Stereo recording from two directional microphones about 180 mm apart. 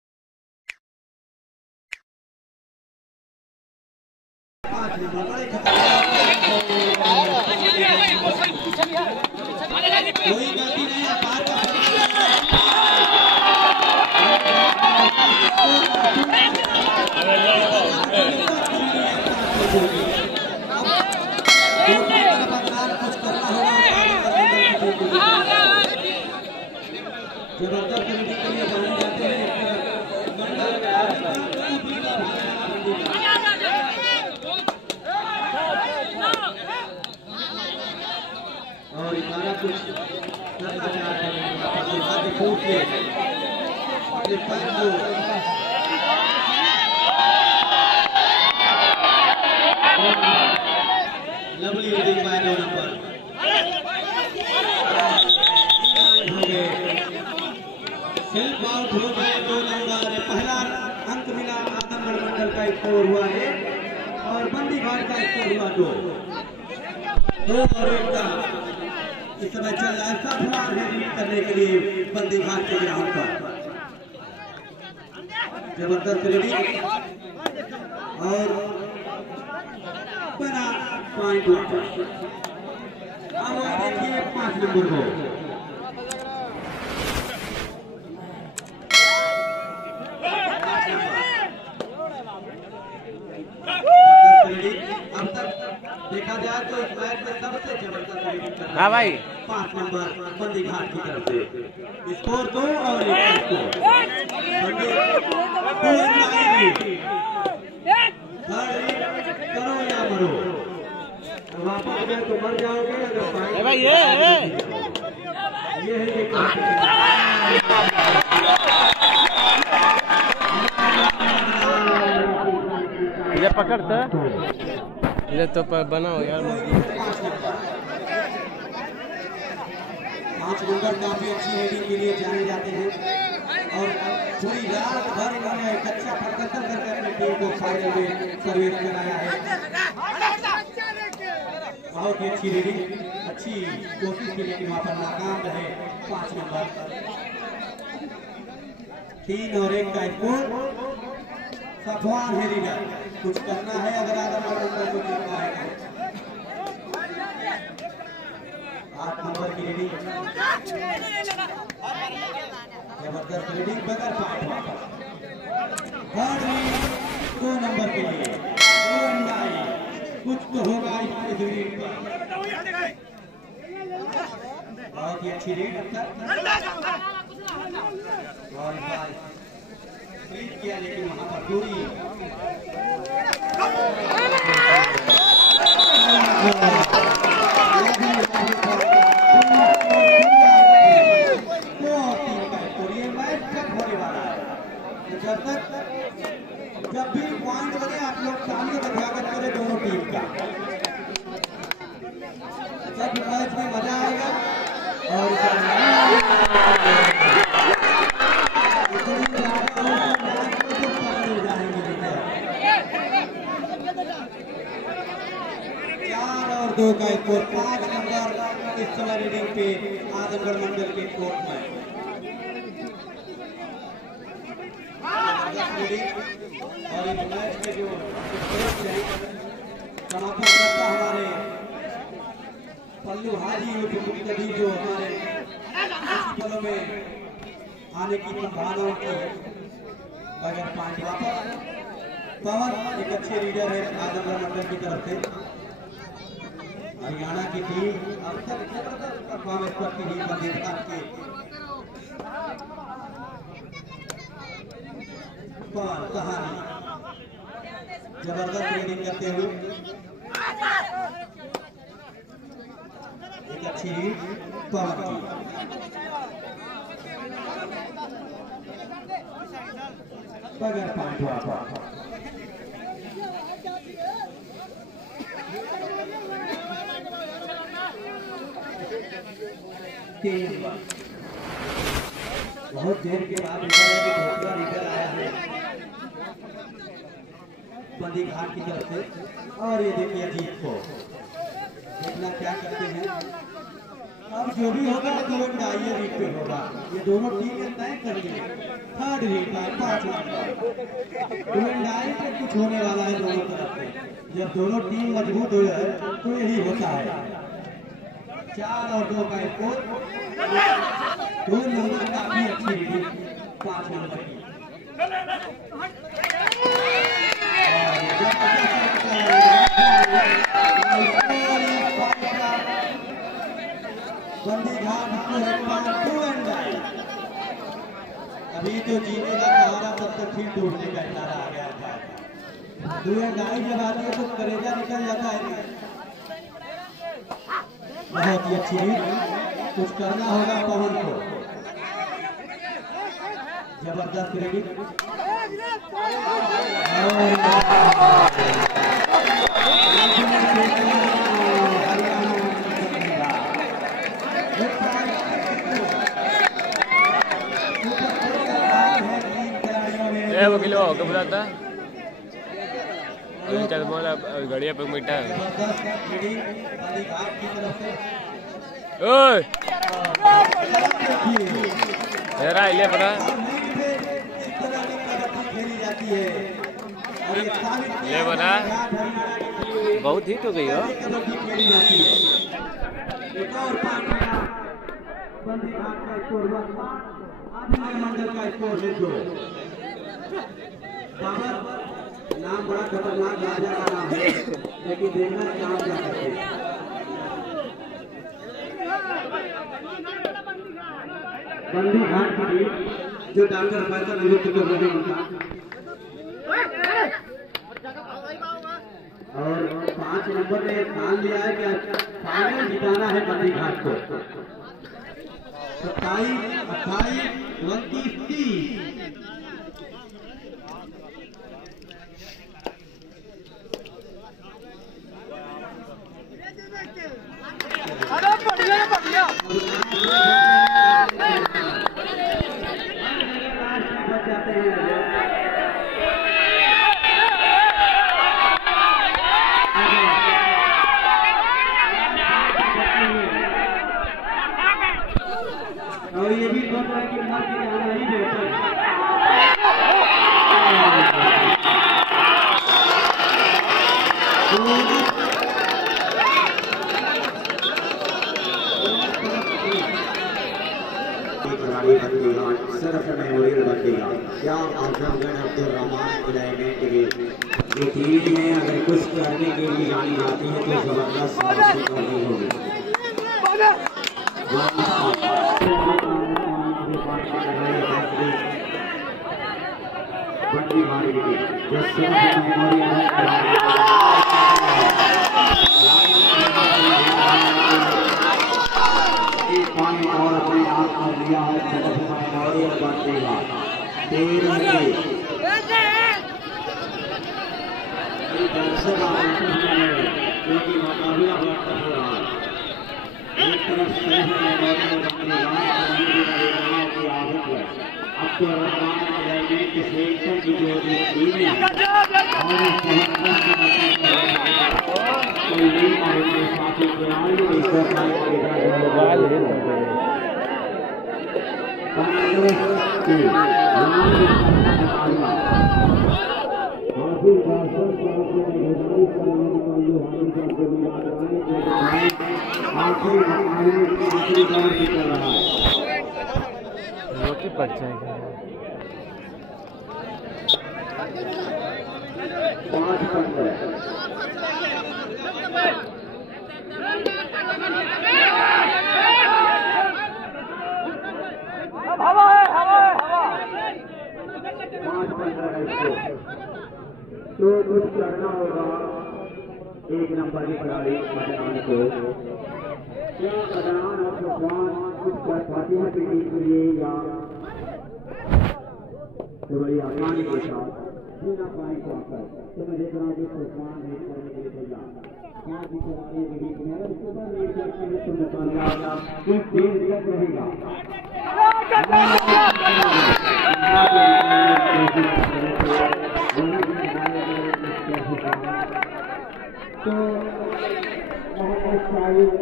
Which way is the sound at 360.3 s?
10° right (ahead or behind).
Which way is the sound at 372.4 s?
10° right (ahead or behind).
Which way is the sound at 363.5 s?
10° right (ahead or behind).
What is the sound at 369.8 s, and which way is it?
Speech, 55° right (ahead or behind).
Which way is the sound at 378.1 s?
Centre (ahead or behind).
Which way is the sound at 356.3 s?
50° right (ahead or behind).